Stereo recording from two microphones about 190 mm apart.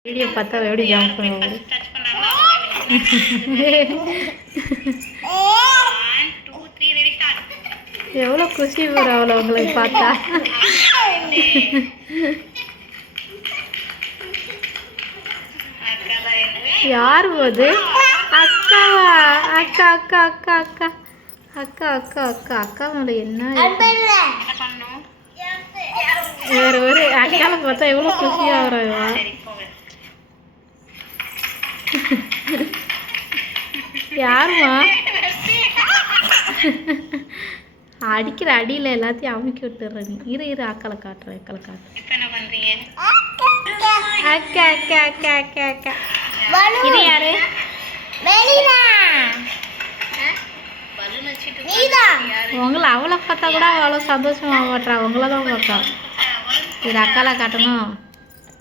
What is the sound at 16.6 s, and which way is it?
Speech, 10° left (ahead or behind).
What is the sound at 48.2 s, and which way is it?
A child's voice, 20° right (ahead or behind).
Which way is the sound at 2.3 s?
15° right (ahead or behind).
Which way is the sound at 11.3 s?
10° left (ahead or behind).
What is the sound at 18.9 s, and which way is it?
Baby cry, 10° left (ahead or behind).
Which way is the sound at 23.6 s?
20° right (ahead or behind).